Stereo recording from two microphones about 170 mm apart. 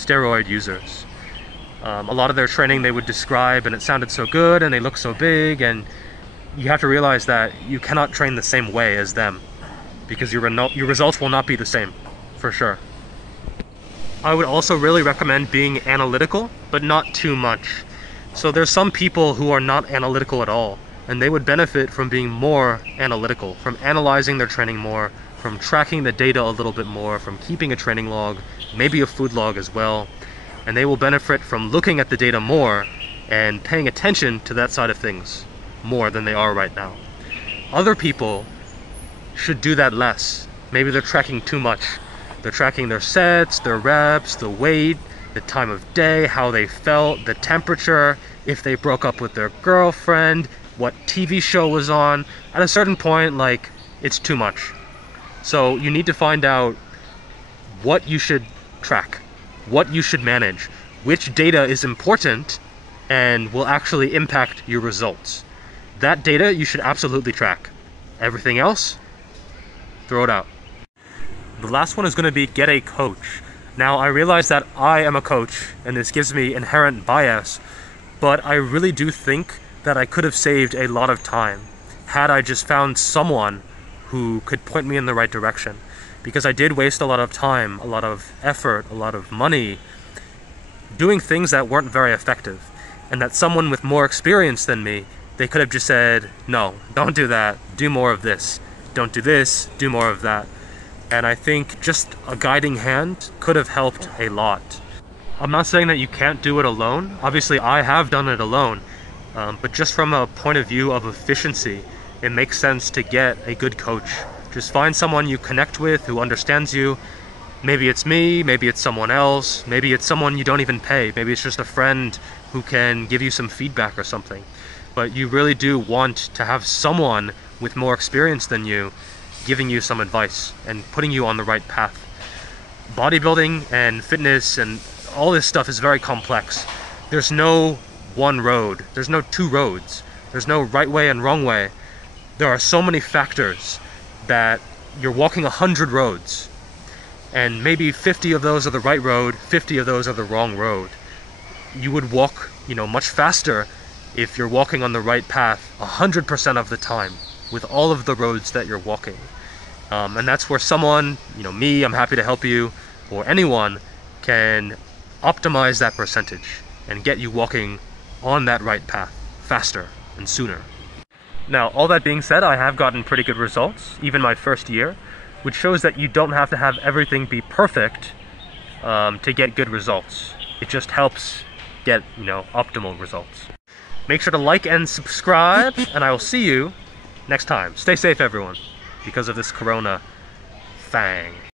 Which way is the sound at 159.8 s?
Centre (ahead or behind).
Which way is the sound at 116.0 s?
5° left (ahead or behind).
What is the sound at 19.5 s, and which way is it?
Speech, 5° right (ahead or behind).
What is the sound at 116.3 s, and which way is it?
Speech, 5° right (ahead or behind).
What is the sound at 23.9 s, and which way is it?
Speech, 5° right (ahead or behind).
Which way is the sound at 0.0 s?
10° right (ahead or behind).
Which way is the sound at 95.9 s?
5° right (ahead or behind).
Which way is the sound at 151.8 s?
5° right (ahead or behind).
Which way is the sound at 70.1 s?
5° right (ahead or behind).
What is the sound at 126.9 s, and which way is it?
Speech, 5° right (ahead or behind).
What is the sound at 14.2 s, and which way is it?
Speech, 10° right (ahead or behind).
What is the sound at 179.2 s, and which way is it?
Speech, 15° right (ahead or behind).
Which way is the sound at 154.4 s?
Centre (ahead or behind).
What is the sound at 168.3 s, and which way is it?
Speech, 5° right (ahead or behind).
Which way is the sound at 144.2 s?
Centre (ahead or behind).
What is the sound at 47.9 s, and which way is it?
Speech, centre (ahead or behind).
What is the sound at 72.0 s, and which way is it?
Speech, 5° right (ahead or behind).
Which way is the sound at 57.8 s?
5° right (ahead or behind).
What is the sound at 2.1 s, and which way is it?
Speech, 10° right (ahead or behind).